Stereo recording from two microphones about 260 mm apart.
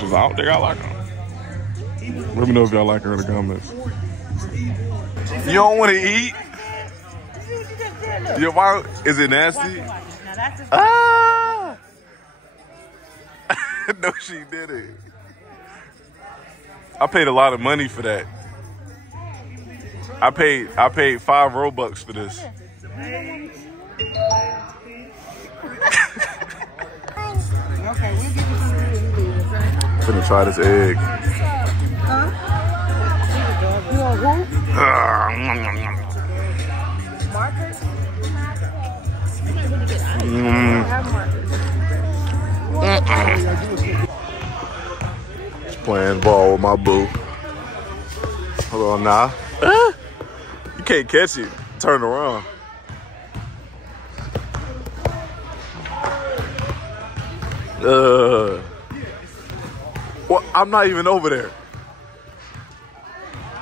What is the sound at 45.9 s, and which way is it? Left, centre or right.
A man's voice, centre.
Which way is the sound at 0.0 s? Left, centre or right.
Centre.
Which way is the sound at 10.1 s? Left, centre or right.
Left.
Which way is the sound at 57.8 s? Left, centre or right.
Centre.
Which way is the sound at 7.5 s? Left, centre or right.
Left.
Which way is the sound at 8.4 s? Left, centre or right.
Centre.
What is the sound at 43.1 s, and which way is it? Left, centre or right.
Music, centre.